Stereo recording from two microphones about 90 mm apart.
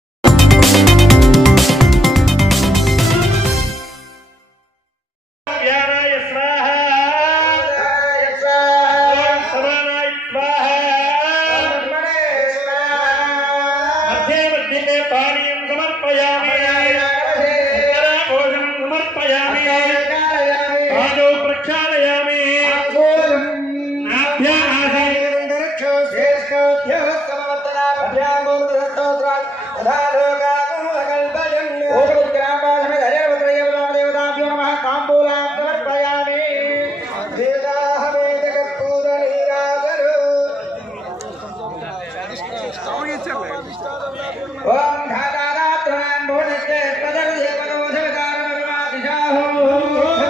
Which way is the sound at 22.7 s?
5° left (ahead or behind).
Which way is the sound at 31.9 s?
15° left (ahead or behind).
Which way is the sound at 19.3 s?
15° left (ahead or behind).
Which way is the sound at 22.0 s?
15° left (ahead or behind).